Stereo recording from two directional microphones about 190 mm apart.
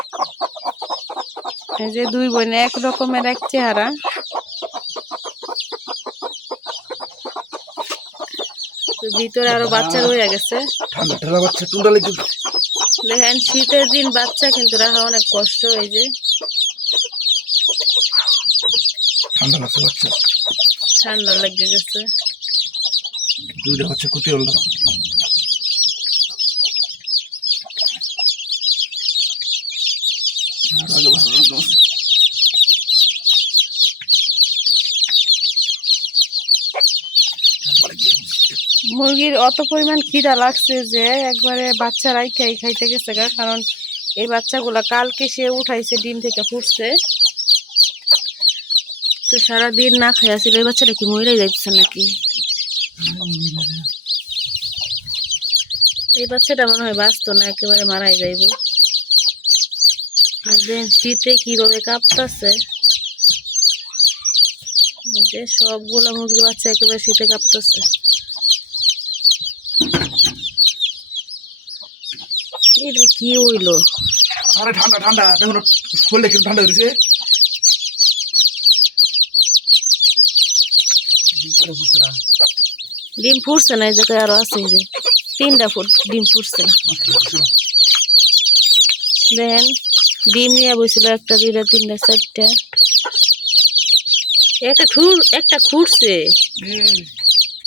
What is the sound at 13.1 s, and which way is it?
Speech, centre (ahead or behind).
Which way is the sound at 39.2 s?
5° right (ahead or behind).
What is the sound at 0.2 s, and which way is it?
Chicken, 25° right (ahead or behind).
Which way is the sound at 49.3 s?
Centre (ahead or behind).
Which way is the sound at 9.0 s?
5° right (ahead or behind).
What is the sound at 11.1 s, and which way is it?
Chicken, 35° right (ahead or behind).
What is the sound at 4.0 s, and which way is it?
Chicken, 10° right (ahead or behind).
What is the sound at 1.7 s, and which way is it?
Speech, 5° right (ahead or behind).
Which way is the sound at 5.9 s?
10° right (ahead or behind).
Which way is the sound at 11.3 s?
20° right (ahead or behind).